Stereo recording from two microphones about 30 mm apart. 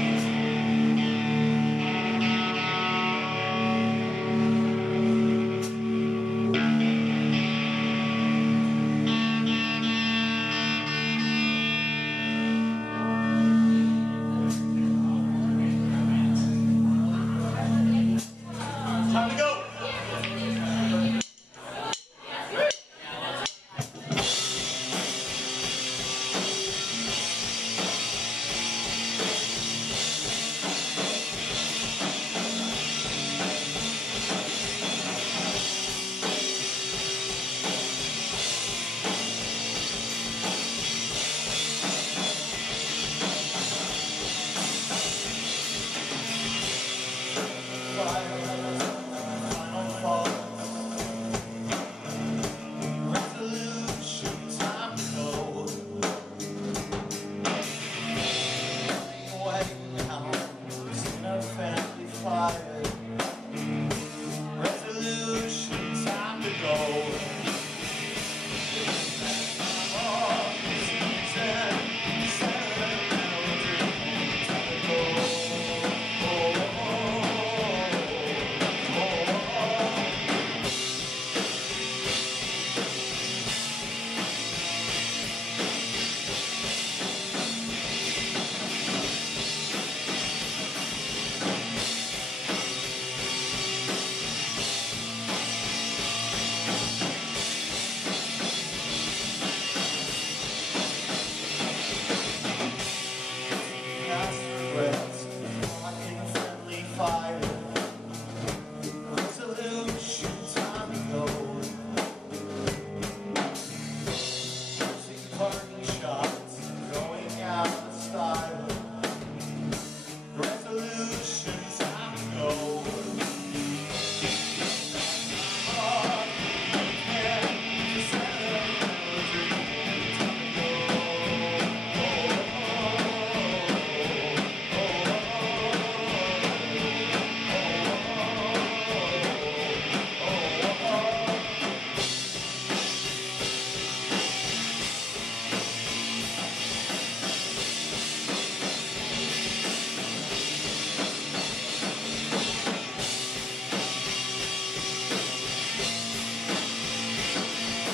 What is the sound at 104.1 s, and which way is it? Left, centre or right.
Music, centre.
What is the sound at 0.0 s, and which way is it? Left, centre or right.
Music, centre.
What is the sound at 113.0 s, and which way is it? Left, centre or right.
Drum kit, centre.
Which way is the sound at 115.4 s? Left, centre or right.
Centre.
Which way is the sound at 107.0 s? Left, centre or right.
Centre.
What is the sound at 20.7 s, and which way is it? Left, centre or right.
Music, right.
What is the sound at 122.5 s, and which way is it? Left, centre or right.
Music, centre.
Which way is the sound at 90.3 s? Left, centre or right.
Centre.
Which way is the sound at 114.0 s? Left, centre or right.
Centre.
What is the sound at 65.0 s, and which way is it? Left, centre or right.
Music, centre.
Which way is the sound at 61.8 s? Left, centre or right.
Centre.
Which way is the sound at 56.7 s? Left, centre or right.
Centre.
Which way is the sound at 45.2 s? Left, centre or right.
Centre.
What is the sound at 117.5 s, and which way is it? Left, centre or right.
Music, centre.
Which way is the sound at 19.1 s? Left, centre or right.
Centre.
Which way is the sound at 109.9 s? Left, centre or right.
Centre.